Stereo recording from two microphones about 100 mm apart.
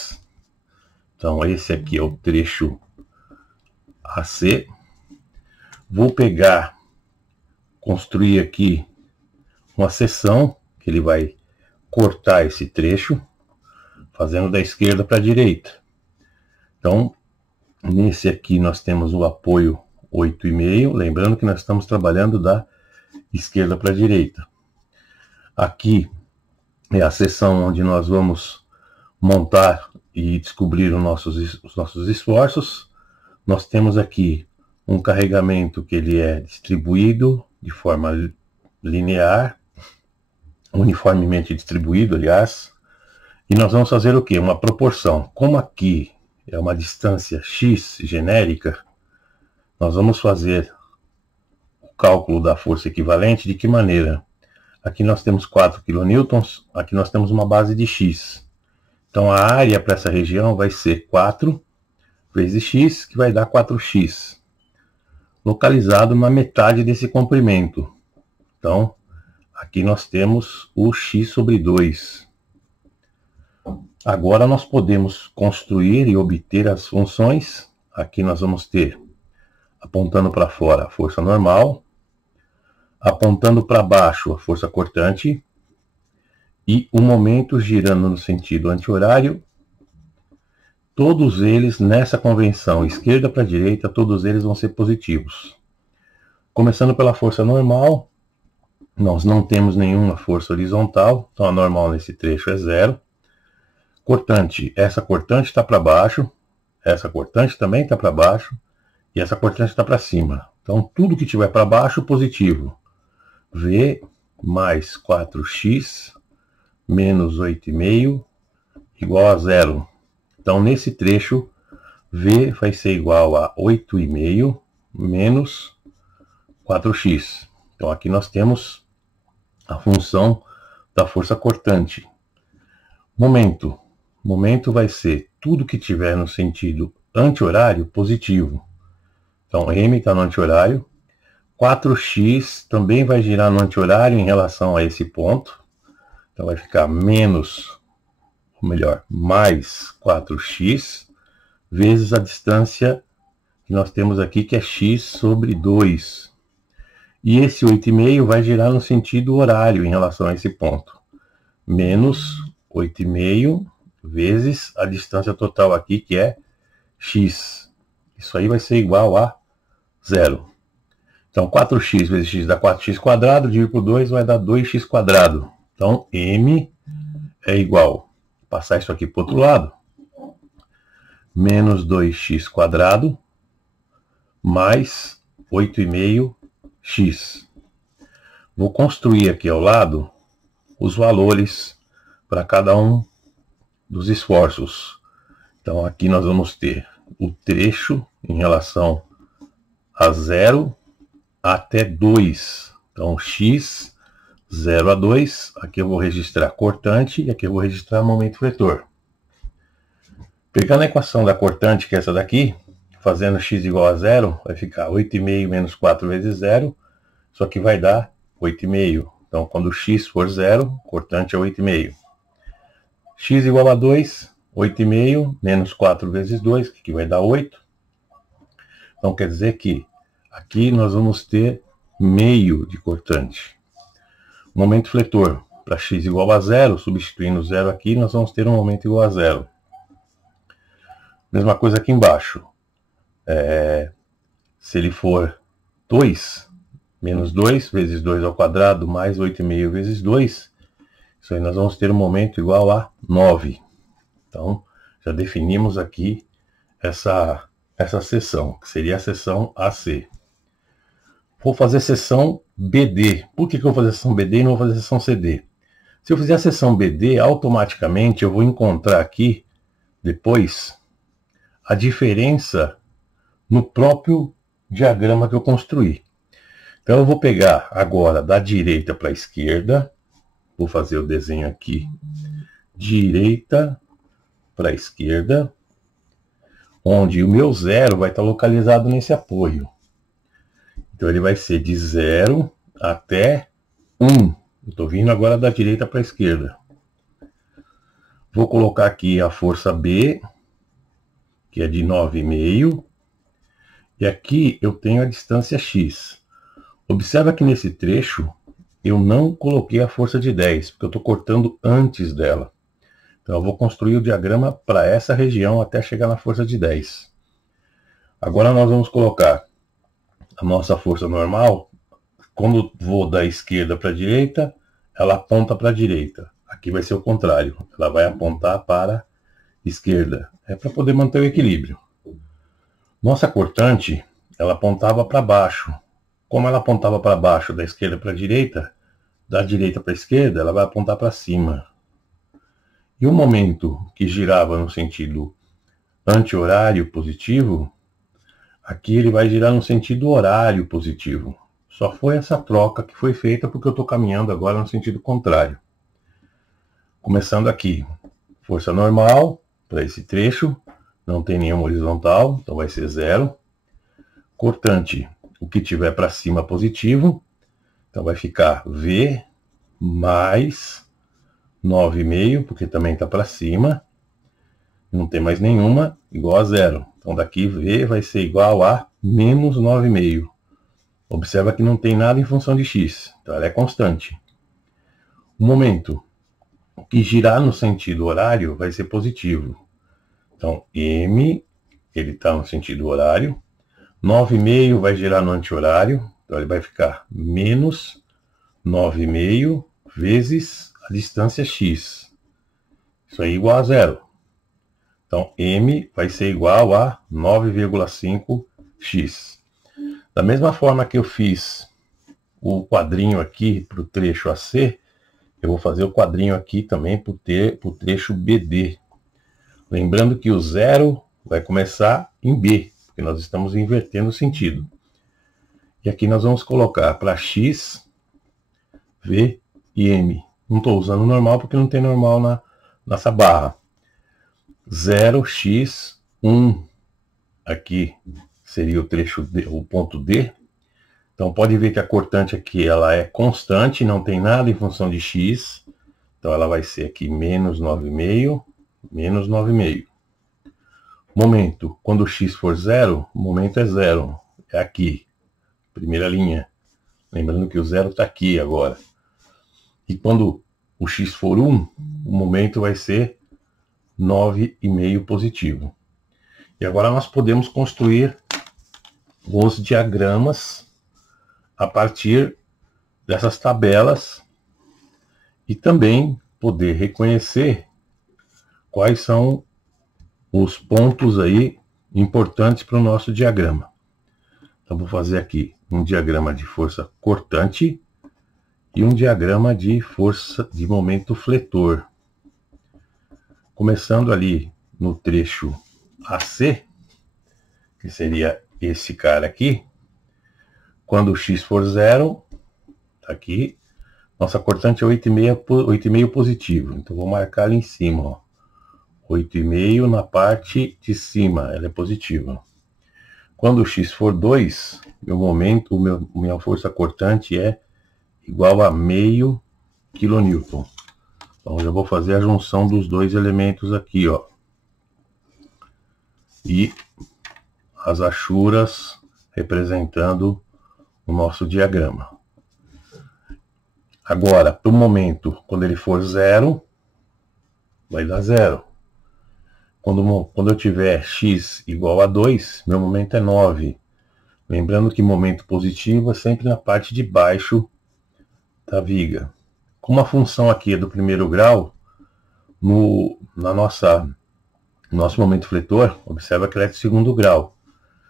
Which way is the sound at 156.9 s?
10° right (ahead or behind).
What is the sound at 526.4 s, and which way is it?
Speech, 10° right (ahead or behind).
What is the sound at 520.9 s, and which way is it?
Typing, 5° left (ahead or behind).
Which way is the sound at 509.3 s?
5° right (ahead or behind).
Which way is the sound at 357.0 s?
5° right (ahead or behind).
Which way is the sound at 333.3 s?
Centre (ahead or behind).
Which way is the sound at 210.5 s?
5° right (ahead or behind).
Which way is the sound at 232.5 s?
5° right (ahead or behind).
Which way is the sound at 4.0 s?
5° right (ahead or behind).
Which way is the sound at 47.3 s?
15° right (ahead or behind).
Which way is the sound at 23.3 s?
10° right (ahead or behind).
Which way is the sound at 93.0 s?
5° right (ahead or behind).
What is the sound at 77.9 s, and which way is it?
Speech, 5° right (ahead or behind).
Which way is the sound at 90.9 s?
5° right (ahead or behind).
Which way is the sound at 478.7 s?
5° right (ahead or behind).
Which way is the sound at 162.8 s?
Centre (ahead or behind).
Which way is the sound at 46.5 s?
5° right (ahead or behind).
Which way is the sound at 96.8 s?
Centre (ahead or behind).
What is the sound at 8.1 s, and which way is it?
Speech, 10° right (ahead or behind).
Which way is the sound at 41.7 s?
5° right (ahead or behind).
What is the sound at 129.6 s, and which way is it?
Speech, 5° right (ahead or behind).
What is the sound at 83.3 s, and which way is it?
Speech, centre (ahead or behind).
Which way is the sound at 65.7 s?
15° right (ahead or behind).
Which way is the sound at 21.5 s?
20° right (ahead or behind).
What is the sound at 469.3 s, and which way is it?
Speech, 5° right (ahead or behind).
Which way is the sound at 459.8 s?
Centre (ahead or behind).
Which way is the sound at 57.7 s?
15° right (ahead or behind).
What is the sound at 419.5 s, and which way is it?
Speech, centre (ahead or behind).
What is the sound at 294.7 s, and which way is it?
Speech, 5° right (ahead or behind).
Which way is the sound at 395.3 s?
Centre (ahead or behind).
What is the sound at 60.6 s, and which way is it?
Speech, 15° right (ahead or behind).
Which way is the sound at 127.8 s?
5° right (ahead or behind).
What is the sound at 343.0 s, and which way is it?
Speech, centre (ahead or behind).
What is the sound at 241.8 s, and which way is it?
Speech, 5° right (ahead or behind).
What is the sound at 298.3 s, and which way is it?
Speech, centre (ahead or behind).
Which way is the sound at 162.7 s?
5° right (ahead or behind).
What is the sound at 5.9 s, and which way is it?
Speech, centre (ahead or behind).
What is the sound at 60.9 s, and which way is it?
Speech, 5° right (ahead or behind).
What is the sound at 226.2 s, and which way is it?
Speech, 15° right (ahead or behind).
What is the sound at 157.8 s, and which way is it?
Speech, 5° right (ahead or behind).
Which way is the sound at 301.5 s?
5° right (ahead or behind).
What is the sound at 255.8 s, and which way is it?
Speech, 5° right (ahead or behind).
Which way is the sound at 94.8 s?
5° right (ahead or behind).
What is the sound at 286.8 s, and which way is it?
Speech, centre (ahead or behind).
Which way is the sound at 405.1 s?
Centre (ahead or behind).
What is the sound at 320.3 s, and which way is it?
Speech, 5° right (ahead or behind).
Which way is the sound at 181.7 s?
5° right (ahead or behind).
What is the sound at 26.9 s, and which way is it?
Speech, 15° right (ahead or behind).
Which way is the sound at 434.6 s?
5° right (ahead or behind).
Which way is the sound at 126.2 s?
5° right (ahead or behind).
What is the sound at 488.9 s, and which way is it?
Speech, centre (ahead or behind).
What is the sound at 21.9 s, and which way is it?
Speech, centre (ahead or behind).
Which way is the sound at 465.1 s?
5° right (ahead or behind).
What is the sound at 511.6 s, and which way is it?
Speech, 5° right (ahead or behind).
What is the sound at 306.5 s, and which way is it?
Whispering, centre (ahead or behind).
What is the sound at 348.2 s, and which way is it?
Whispering, 5° right (ahead or behind).